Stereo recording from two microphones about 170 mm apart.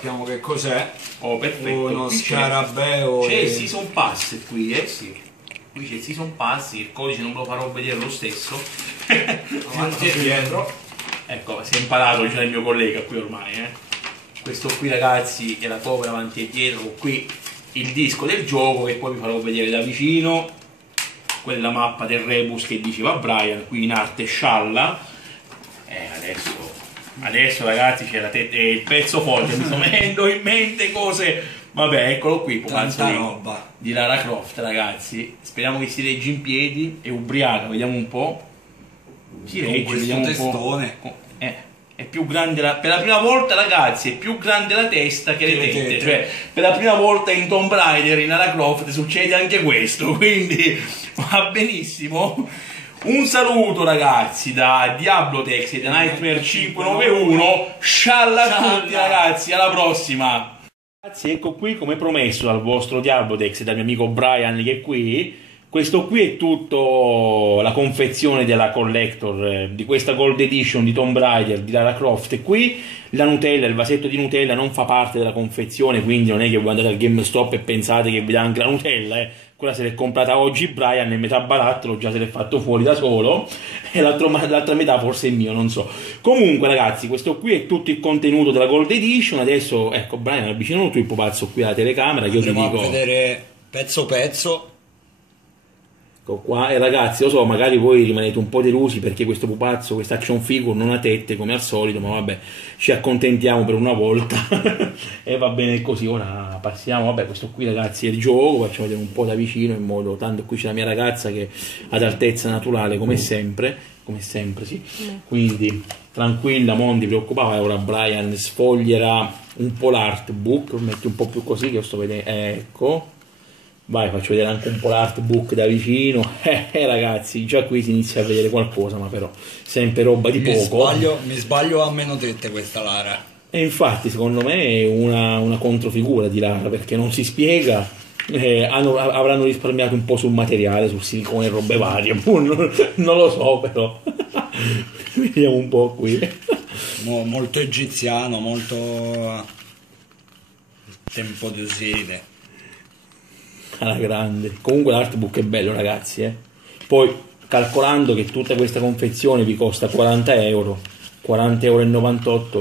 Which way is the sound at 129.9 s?
35° right (ahead or behind).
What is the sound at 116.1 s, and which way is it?
Speech, 35° right (ahead or behind).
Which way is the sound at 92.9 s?
55° left (ahead or behind).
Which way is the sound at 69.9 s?
45° right (ahead or behind).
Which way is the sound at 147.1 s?
55° left (ahead or behind).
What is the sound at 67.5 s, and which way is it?
Speech, 40° right (ahead or behind).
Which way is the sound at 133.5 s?
35° right (ahead or behind).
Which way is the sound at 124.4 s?
30° right (ahead or behind).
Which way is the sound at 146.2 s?
35° right (ahead or behind).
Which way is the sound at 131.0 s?
60° left (ahead or behind).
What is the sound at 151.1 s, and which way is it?
Speech, 55° left (ahead or behind).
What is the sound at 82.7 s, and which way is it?
Speech, 35° right (ahead or behind).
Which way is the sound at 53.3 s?
Centre (ahead or behind).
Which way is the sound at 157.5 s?
40° right (ahead or behind).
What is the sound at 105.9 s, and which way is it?
A man's voice, 30° right (ahead or behind).